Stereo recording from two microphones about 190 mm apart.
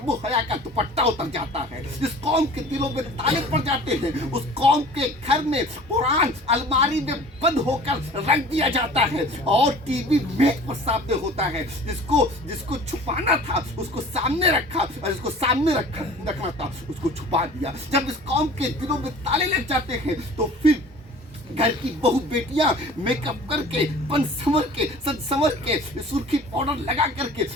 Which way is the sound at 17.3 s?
35° right (ahead or behind).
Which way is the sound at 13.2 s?
30° right (ahead or behind).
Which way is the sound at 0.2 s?
30° right (ahead or behind).